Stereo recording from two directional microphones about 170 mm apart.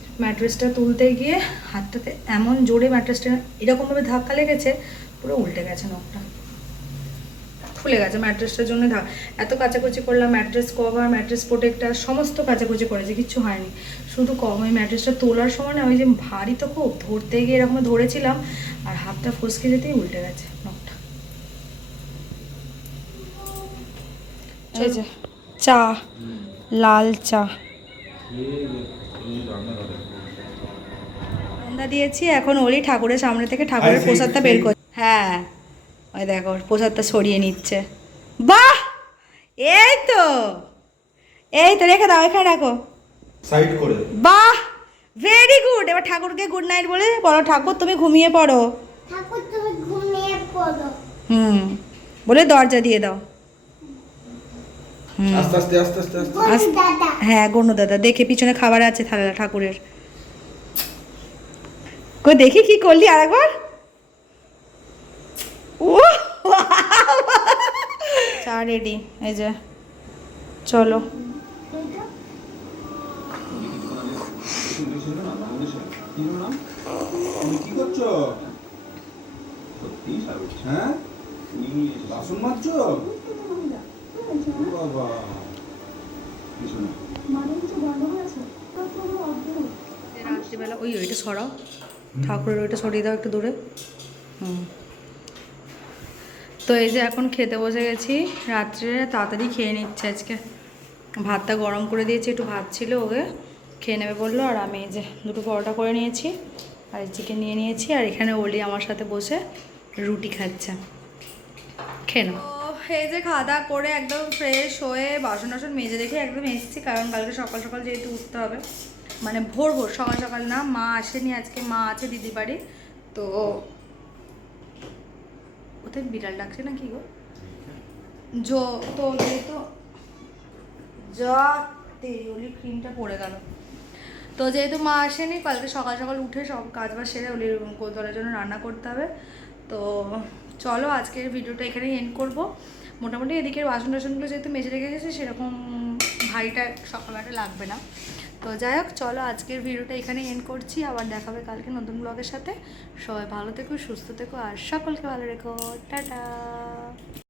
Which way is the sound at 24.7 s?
5° right (ahead or behind).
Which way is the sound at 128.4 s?
5° right (ahead or behind).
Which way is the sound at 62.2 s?
Centre (ahead or behind).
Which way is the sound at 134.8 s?
5° right (ahead or behind).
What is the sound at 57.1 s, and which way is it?
Speech, 5° right (ahead or behind).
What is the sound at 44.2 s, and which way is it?
A woman's voice, centre (ahead or behind).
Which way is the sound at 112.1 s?
5° right (ahead or behind).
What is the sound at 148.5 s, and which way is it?
A woman's voice, centre (ahead or behind).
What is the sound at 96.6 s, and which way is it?
A woman's voice, 5° right (ahead or behind).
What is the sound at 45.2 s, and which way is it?
A man's voice, 5° right (ahead or behind).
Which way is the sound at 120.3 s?
10° right (ahead or behind).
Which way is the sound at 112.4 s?
5° right (ahead or behind).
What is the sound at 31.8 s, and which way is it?
A woman's voice, centre (ahead or behind).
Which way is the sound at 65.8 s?
Centre (ahead or behind).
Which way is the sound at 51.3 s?
10° right (ahead or behind).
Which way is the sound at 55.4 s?
65° right (ahead or behind).